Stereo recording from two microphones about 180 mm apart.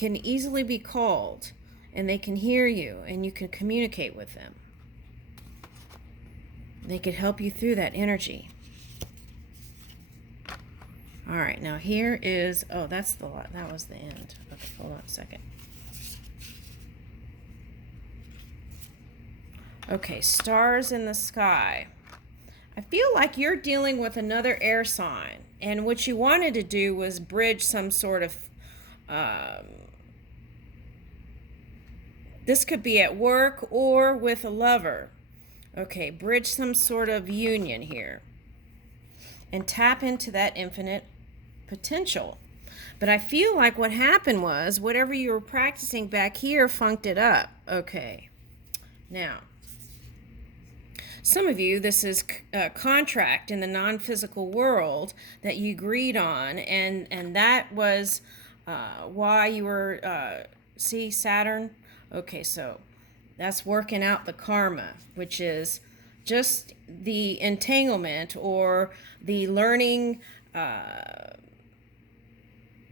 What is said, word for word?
can easily be called, and they can hear you, and you can communicate with them. They could help you through that energy. All right, now here is, oh, that's the lot. That was the end. Okay, hold on a second. Okay, stars in the sky. I feel like you're dealing with another air sign, and what you wanted to do was bridge some sort of, um, this could be at work or with a lover. Okay, bridge some sort of union here and tap into that infinite potential. But I feel like what happened was whatever you were practicing back here funked it up. Okay, now, some of you, this is a contract in the non-physical world that you agreed on, and, and that was uh, why you were, uh, see, Saturn? Okay, so that's working out the karma, which is just the entanglement or the learning, uh,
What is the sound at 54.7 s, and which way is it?
Speech, 65° right (ahead or behind).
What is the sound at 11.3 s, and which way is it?
A woman's voice, 65° right (ahead or behind).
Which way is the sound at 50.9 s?
65° right (ahead or behind).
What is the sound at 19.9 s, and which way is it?
A woman's voice, 65° right (ahead or behind).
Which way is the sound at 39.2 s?
65° right (ahead or behind).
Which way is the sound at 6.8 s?
65° right (ahead or behind).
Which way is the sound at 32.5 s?
60° right (ahead or behind).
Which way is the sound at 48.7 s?
65° right (ahead or behind).